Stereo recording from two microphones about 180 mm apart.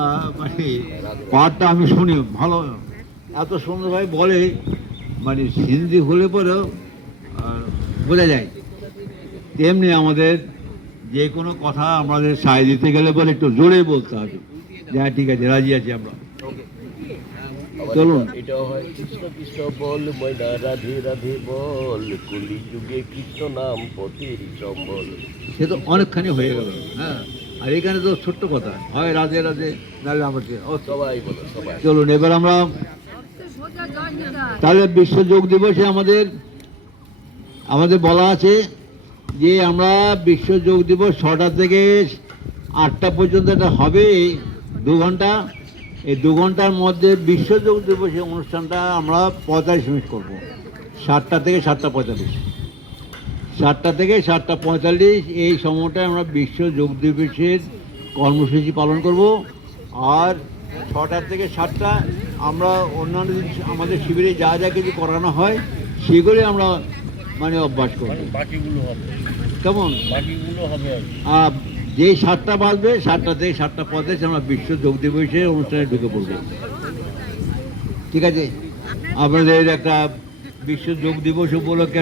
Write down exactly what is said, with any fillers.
মানে পাঠটা আমি শুনি ভালো, এত সুন্দরভাবে বলে, মানে হিন্দি হলে পরেও বোঝা যায়। তেমনি আমাদের যে কোনো কথা আমাদের সায় দিতে গেলে পরে একটু জোরে বলতে হবে, হ্যাঁ ঠিক আছে রাজি আছি আমরা, চলুন। এটাও হয় কৃষ্ণ কৃষ্ণ বল ময়না রাধে রাধে বল, কলি যুগে কৃষ্ণ নাম পথের সম্বল। সে তো অনেকখানি হয়ে গেল, হ্যাঁ। আর এখানে তো ছোট্ট কথা হয় রাধে রাধে, নাহলে আমরা সবাই বলো সবাই। চলুন এবার আমরা তাহলে বিশ্ব যোগ দিবসে আমাদের আমাদের বলা আছে যে আমরা বিশ্ব যোগ দিবস ছটা থেকে আটটা পর্যন্ত এটা হবে, দু ঘন্টা। এই দু ঘন্টার মধ্যে বিশ্ব যোগ দিবসের অনুষ্ঠানটা আমরা পঁয়তাল্লিশ মিনিট করবো, সাতটা থেকে সাতটা পঁয়তাল্লিশ সাতটা থেকে সাতটা পঁয়তাল্লিশ এই সময়টায় আমরা বিশ্ব যোগ দিবসের কর্মসূচি পালন করব। আর ছটার থেকে সাতটা আমরা অন্যান্য জিনিস আমাদের শিবিরে যা যা কিছু করানো হয় সেগুলি আমরা মানে অভ্যাস করব। বাকিগুলো হবে কেমন? বাকিগুলো হবে আর যেই সাতটা বাজবে সাতটা থেকে সাতটা পঁয়তাল্লিশ আমরা বিশ্ব যোগ দিবসের অনুষ্ঠানে ঢুকে পড়ব, ঠিক আছে? আপনাদের একটা বিশ্ব যোগ দিবস উপলক্ষে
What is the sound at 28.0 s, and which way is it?
Speech, 85° right.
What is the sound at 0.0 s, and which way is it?
Speech, 40° right (ahead or behind).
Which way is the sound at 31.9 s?
40° right (ahead or behind).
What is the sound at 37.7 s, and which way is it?
A man's voice, 40° right (ahead or behind).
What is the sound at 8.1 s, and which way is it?
Speech, 40° right (ahead or behind).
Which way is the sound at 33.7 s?
90° left.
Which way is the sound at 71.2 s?
40° right (ahead or behind).